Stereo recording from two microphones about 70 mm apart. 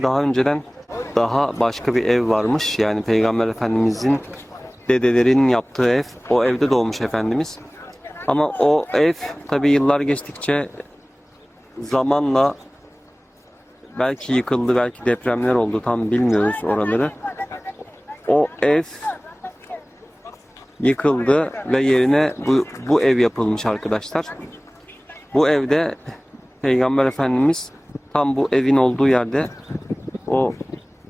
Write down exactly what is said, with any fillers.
Daha önceden daha başka bir ev varmış. Yani Peygamber Efendimizin dedelerinin yaptığı ev. O evde doğmuş Efendimiz. Ama o ev tabi yıllar geçtikçe zamanla belki yıkıldı, belki depremler oldu. Tam bilmiyoruz oraları. O ev yıkıldı ve yerine bu, bu ev yapılmış arkadaşlar. Bu evde Peygamber Efendimiz tam bu evin olduğu yerde o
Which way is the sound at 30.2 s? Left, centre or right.
Left.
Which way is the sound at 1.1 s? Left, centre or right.
Centre.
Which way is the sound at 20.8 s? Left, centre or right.
Left.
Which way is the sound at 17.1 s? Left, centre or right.
Left.